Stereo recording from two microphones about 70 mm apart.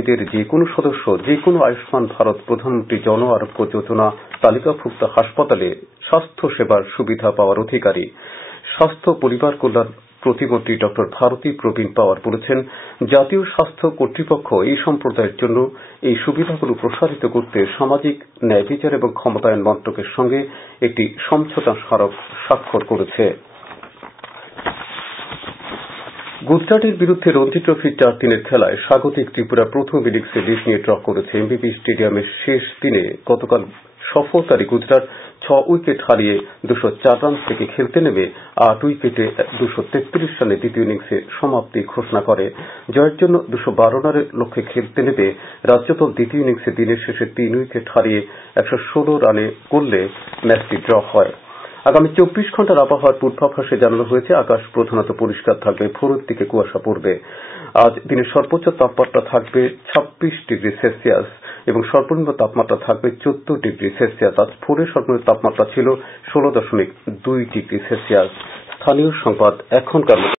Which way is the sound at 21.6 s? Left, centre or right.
Left.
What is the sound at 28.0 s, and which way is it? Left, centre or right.
Speech, left.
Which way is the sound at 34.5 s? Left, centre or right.
Left.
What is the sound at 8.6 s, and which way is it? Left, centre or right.
Speech, left.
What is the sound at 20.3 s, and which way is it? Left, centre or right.
Speech, left.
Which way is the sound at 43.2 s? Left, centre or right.
Left.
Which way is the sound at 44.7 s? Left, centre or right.
Left.